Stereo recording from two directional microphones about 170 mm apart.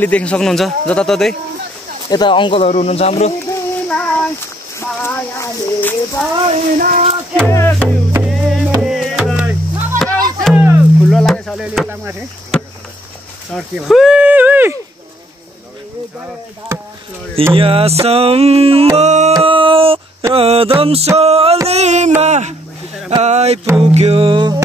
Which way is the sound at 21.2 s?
35° right (ahead or behind).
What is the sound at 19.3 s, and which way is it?
Music, 30° right (ahead or behind).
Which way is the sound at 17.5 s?
35° right (ahead or behind).